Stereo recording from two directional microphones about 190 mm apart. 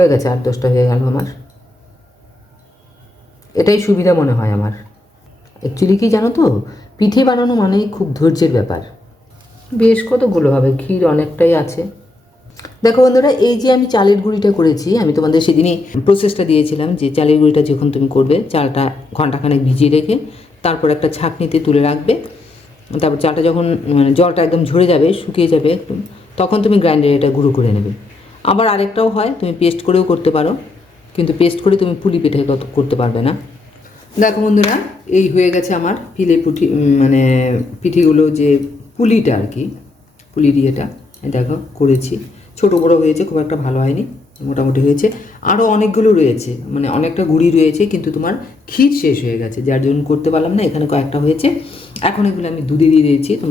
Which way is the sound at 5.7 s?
15° left (ahead or behind).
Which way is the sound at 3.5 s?
15° left (ahead or behind).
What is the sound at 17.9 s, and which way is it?
A man's voice, 30° left (ahead or behind).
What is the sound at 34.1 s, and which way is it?
A man's voice, 45° left (ahead or behind).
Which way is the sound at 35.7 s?
40° left (ahead or behind).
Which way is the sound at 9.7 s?
5° left (ahead or behind).